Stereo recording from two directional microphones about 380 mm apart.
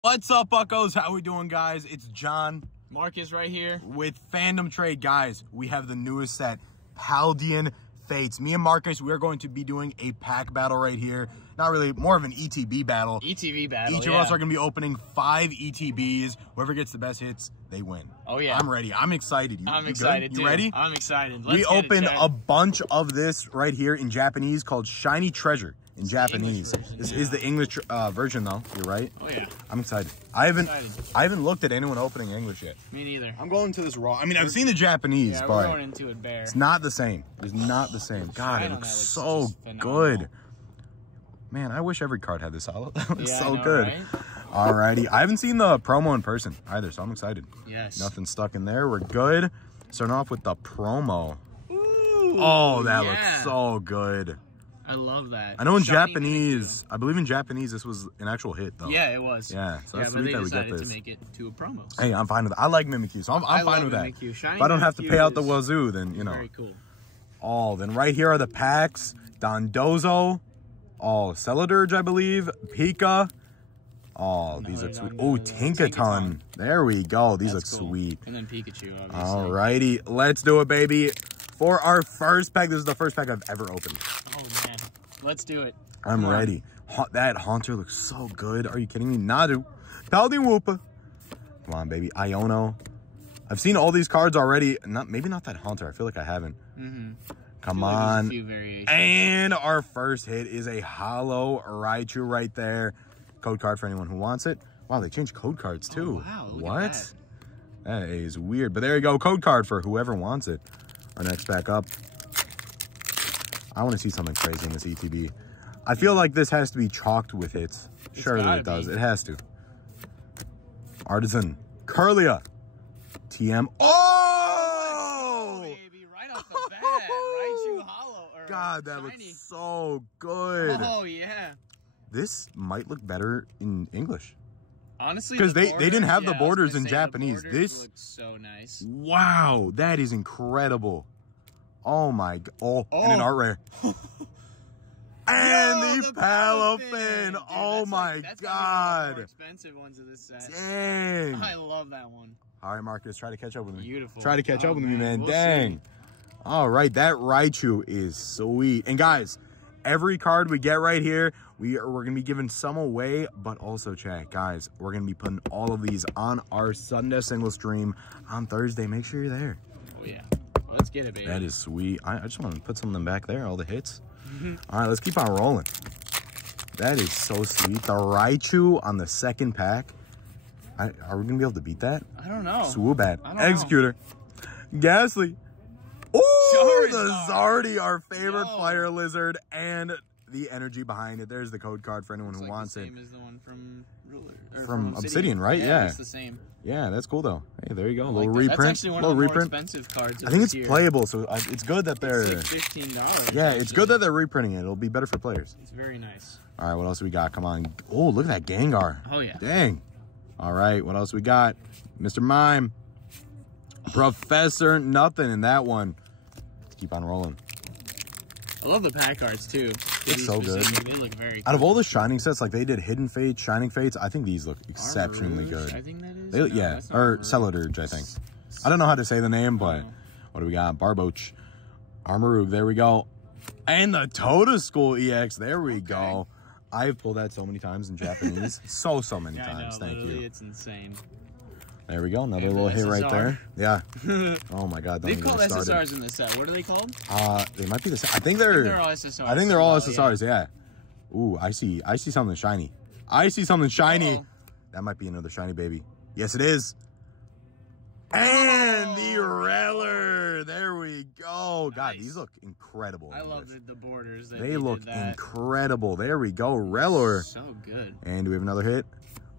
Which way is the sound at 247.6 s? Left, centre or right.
Centre.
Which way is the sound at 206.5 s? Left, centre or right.
Centre.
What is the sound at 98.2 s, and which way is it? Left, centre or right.
Speech, right.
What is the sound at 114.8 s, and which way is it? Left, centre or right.
Speech, centre.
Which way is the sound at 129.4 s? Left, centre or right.
Centre.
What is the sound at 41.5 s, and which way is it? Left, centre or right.
Speech, centre.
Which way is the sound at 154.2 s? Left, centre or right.
Centre.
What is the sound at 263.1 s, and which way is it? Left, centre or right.
Speech, right.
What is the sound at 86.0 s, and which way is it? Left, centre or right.
Speech, centre.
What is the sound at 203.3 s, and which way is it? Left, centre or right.
Speech, centre.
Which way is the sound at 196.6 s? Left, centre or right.
Centre.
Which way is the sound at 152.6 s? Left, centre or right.
Centre.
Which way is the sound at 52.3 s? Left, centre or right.
Centre.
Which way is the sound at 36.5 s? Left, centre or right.
Centre.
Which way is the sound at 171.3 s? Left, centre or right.
Centre.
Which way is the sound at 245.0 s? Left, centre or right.
Right.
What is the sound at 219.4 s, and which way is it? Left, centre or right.
Speech, right.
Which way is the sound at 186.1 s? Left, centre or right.
Centre.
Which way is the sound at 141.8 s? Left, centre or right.
Centre.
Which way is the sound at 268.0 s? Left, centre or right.
Centre.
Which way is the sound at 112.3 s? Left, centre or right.
Centre.